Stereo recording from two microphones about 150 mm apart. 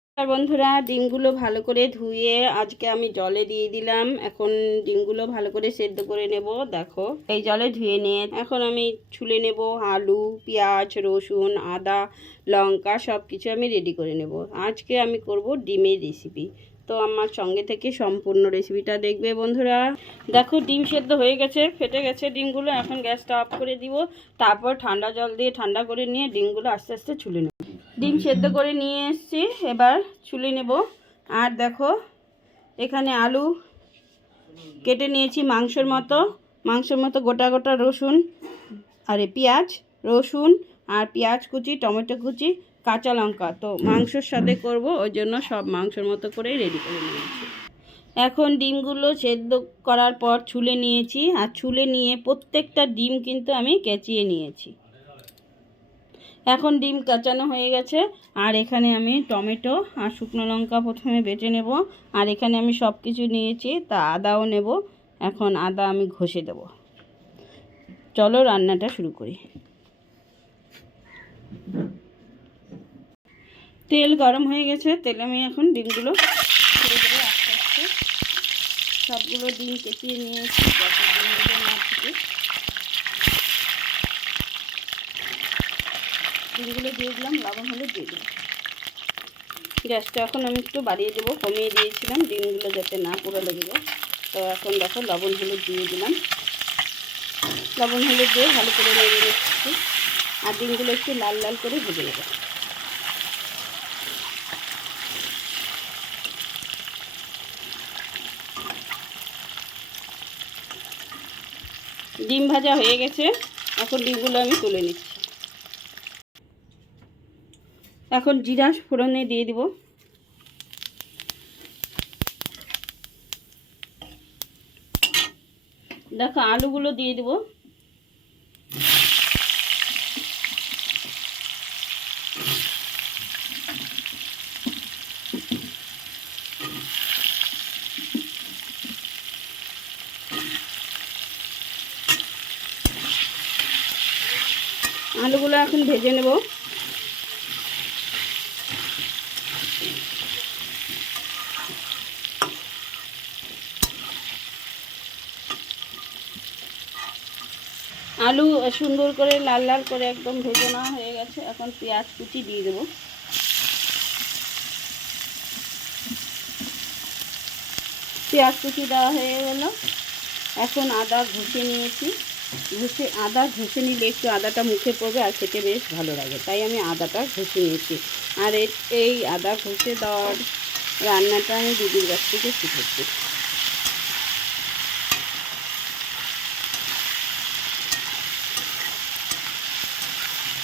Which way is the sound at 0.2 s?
10° left (ahead or behind).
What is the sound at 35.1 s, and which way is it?
Speech, 15° left (ahead or behind).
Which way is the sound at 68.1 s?
10° left (ahead or behind).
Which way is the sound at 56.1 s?
10° left (ahead or behind).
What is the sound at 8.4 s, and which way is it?
Speech, 10° left (ahead or behind).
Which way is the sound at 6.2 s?
50° left (ahead or behind).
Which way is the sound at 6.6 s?
10° left (ahead or behind).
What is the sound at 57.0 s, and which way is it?
Speech, 30° left (ahead or behind).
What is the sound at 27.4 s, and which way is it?
Speech, centre (ahead or behind).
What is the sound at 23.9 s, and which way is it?
Speech, 10° left (ahead or behind).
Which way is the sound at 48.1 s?
10° left (ahead or behind).